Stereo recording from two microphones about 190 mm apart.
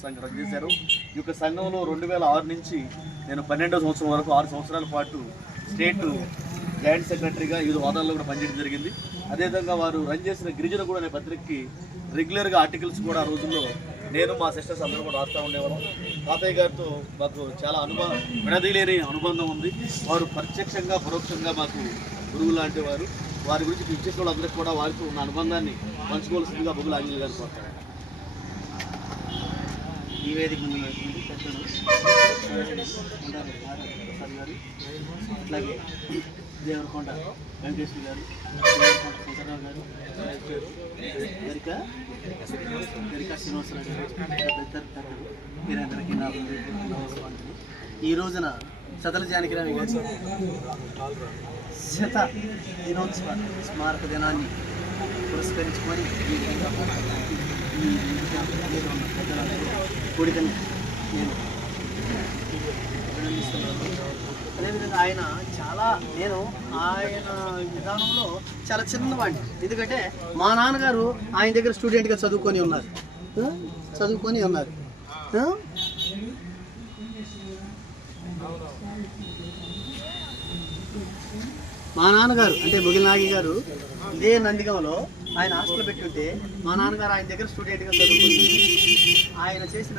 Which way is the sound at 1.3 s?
5° left (ahead or behind).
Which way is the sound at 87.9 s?
45° right (ahead or behind).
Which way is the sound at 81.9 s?
30° left (ahead or behind).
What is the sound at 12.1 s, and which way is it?
Speech, 5° right (ahead or behind).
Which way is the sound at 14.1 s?
10° right (ahead or behind).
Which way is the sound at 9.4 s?
Centre (ahead or behind).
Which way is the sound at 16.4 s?
20° right (ahead or behind).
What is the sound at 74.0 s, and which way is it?
Speech, 25° right (ahead or behind).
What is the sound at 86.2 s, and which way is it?
Speech, 25° left (ahead or behind).